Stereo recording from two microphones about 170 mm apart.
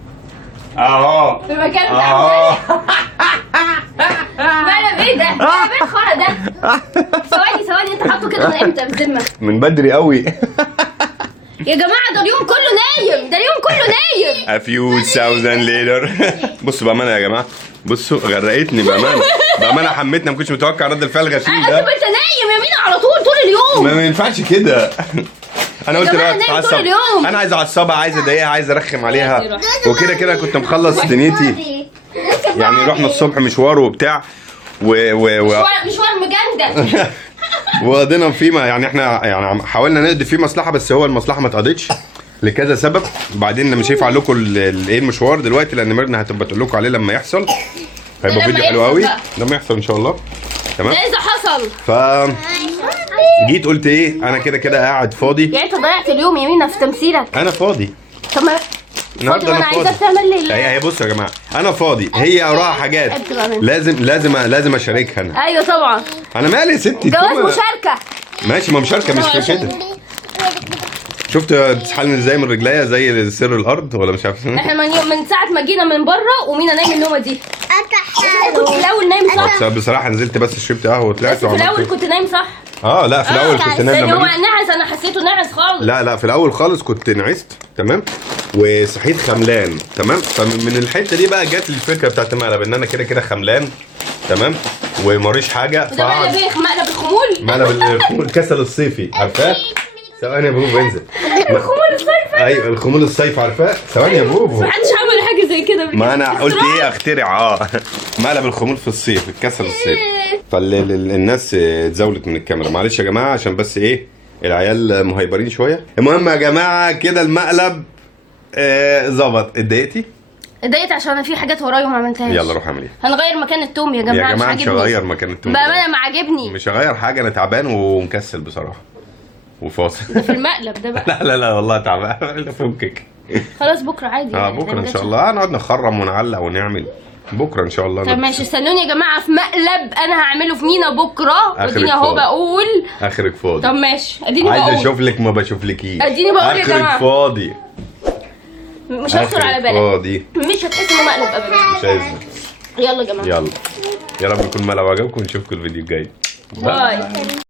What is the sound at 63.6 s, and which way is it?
Speech, 10° left (ahead or behind).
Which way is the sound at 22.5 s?
20° right (ahead or behind).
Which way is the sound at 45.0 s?
Centre (ahead or behind).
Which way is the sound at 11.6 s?
45° right (ahead or behind).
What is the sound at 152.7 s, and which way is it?
Speech, 10° right (ahead or behind).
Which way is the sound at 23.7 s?
5° left (ahead or behind).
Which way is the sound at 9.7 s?
15° right (ahead or behind).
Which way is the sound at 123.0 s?
35° right (ahead or behind).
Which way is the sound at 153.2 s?
10° left (ahead or behind).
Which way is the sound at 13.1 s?
15° right (ahead or behind).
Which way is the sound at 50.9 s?
40° right (ahead or behind).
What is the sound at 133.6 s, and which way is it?
A woman's voice, 25° right (ahead or behind).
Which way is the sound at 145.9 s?
25° right (ahead or behind).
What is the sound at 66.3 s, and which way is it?
Speech, 10° left (ahead or behind).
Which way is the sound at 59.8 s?
15° right (ahead or behind).